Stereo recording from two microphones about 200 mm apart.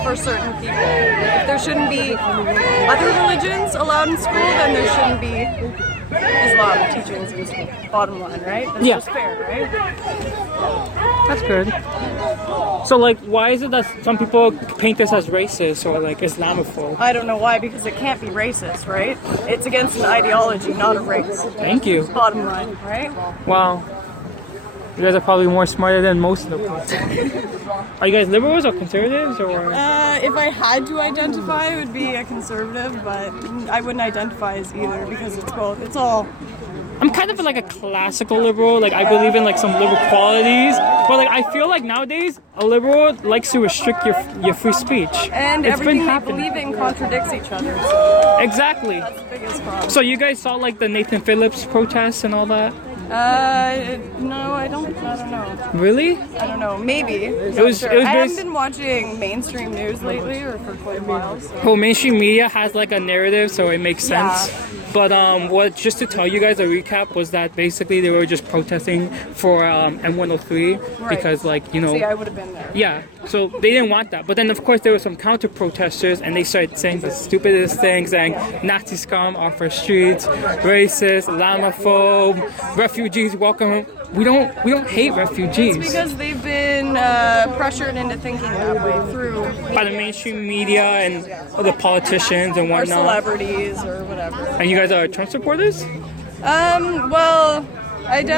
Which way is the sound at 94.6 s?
50° left (ahead or behind).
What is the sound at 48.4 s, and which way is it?
Speech, 40° left (ahead or behind).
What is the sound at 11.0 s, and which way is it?
Speech, 45° right (ahead or behind).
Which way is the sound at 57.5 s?
50° left (ahead or behind).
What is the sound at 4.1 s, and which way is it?
Speech, 45° right (ahead or behind).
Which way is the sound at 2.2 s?
40° right (ahead or behind).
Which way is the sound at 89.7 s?
40° left (ahead or behind).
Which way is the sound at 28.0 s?
30° left (ahead or behind).